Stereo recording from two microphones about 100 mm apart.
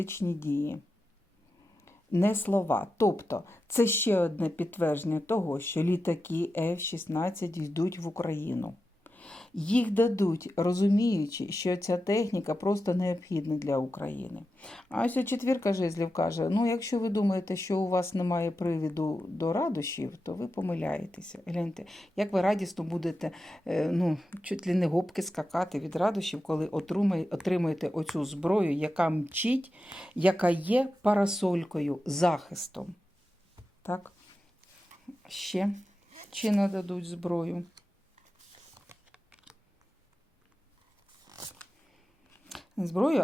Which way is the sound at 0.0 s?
25° left (ahead or behind).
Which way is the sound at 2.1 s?
20° left (ahead or behind).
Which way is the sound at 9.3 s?
10° left (ahead or behind).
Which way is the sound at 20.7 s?
10° left (ahead or behind).